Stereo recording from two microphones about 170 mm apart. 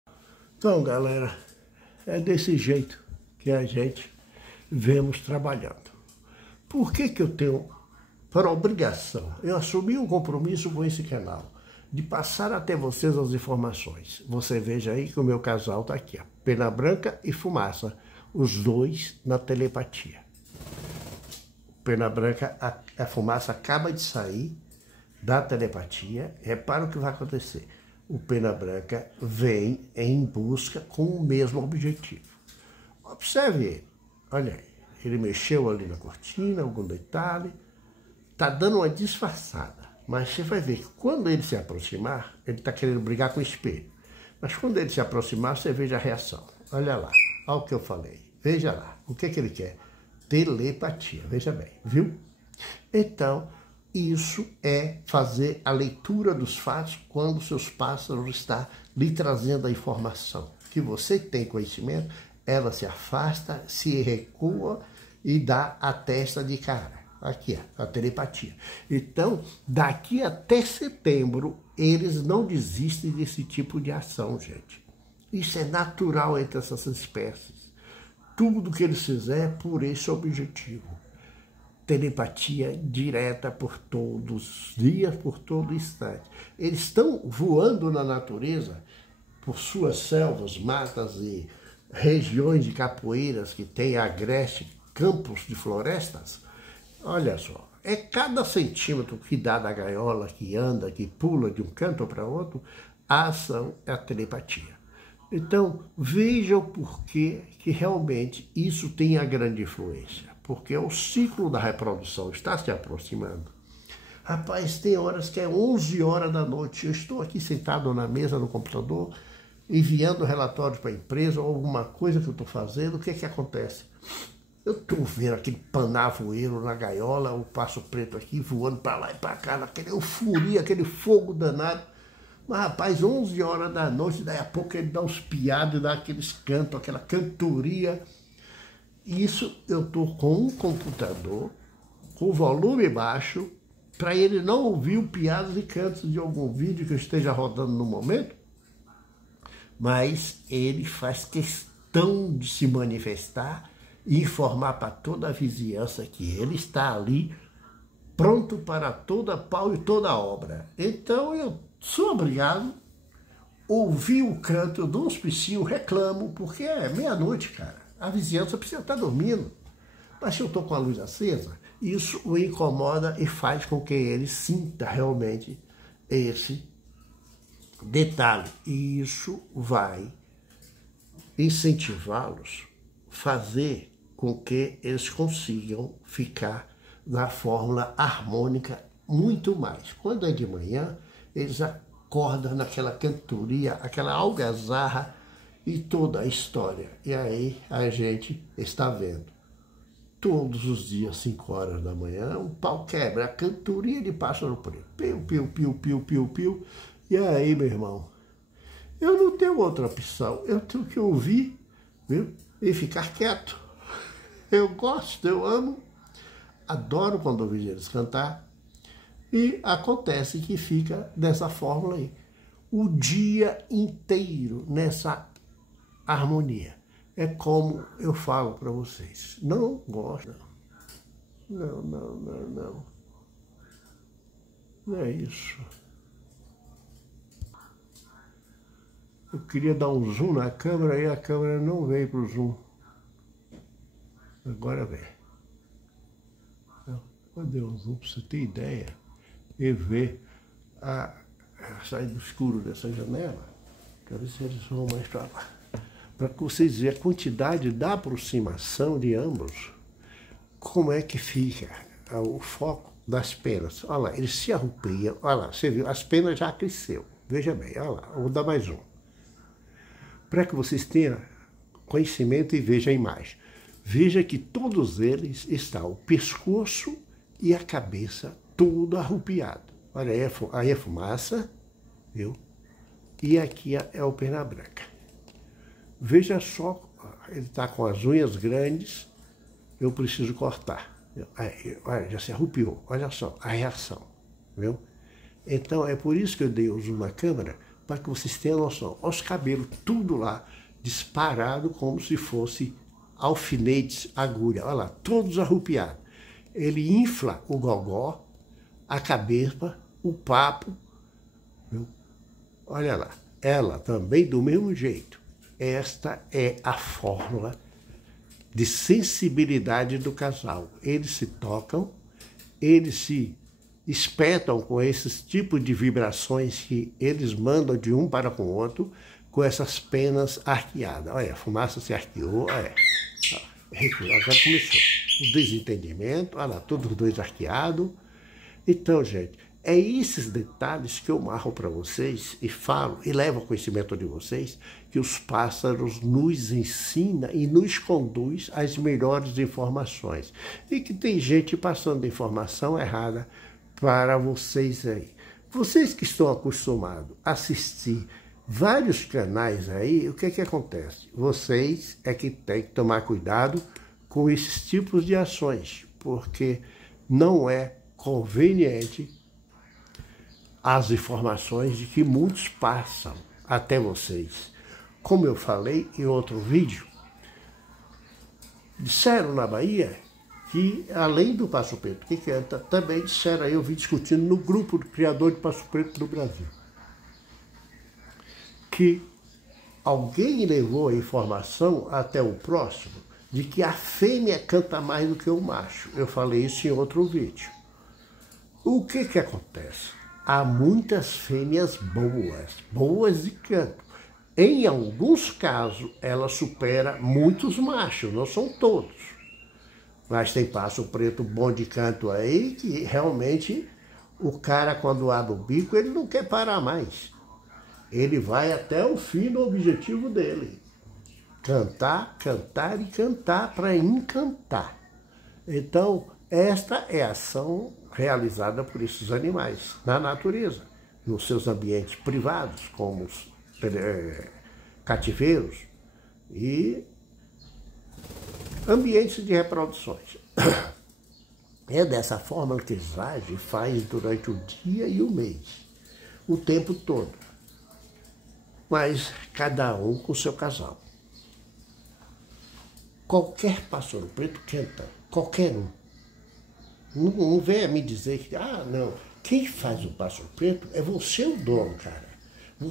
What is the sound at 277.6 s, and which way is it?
Speech, 5° left (ahead or behind).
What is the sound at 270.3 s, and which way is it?
Speech, centre (ahead or behind).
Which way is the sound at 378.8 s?
15° right (ahead or behind).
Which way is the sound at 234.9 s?
10° right (ahead or behind).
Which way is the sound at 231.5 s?
10° right (ahead or behind).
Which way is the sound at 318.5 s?
Centre (ahead or behind).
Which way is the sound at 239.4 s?
15° right (ahead or behind).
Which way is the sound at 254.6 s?
25° right (ahead or behind).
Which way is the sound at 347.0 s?
5° right (ahead or behind).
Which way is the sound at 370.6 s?
5° right (ahead or behind).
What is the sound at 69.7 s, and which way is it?
Speech, 10° right (ahead or behind).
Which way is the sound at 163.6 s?
15° right (ahead or behind).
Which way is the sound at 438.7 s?
15° right (ahead or behind).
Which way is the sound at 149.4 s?
10° right (ahead or behind).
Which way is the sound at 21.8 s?
10° right (ahead or behind).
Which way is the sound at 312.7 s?
Centre (ahead or behind).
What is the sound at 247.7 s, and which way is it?
Speech, 5° right (ahead or behind).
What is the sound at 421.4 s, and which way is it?
Speech, 25° right (ahead or behind).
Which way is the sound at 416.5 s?
15° right (ahead or behind).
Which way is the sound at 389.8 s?
20° right (ahead or behind).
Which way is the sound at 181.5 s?
5° right (ahead or behind).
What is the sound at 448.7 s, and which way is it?
Speech, centre (ahead or behind).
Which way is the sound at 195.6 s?
25° right (ahead or behind).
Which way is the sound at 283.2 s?
5° left (ahead or behind).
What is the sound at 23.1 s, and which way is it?
Speech, 20° right (ahead or behind).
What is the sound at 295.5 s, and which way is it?
Speech, 5° left (ahead or behind).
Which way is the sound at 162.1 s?
15° right (ahead or behind).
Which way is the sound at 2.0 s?
10° right (ahead or behind).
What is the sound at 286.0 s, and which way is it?
Speech, 10° left (ahead or behind).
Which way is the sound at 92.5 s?
15° right (ahead or behind).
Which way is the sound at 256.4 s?
Centre (ahead or behind).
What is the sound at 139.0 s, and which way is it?
Speech, 15° right (ahead or behind).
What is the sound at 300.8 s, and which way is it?
Speech, 5° right (ahead or behind).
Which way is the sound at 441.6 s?
15° right (ahead or behind).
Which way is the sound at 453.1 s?
30° right (ahead or behind).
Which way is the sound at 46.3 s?
15° right (ahead or behind).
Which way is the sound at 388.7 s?
10° right (ahead or behind).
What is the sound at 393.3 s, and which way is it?
Speech, 20° right (ahead or behind).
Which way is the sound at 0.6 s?
20° right (ahead or behind).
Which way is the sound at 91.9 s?
15° right (ahead or behind).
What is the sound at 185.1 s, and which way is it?
Speech, centre (ahead or behind).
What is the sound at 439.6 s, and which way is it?
Speech, 15° right (ahead or behind).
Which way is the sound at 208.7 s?
20° right (ahead or behind).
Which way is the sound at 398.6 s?
15° right (ahead or behind).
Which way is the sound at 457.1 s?
40° right (ahead or behind).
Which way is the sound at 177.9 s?
15° right (ahead or behind).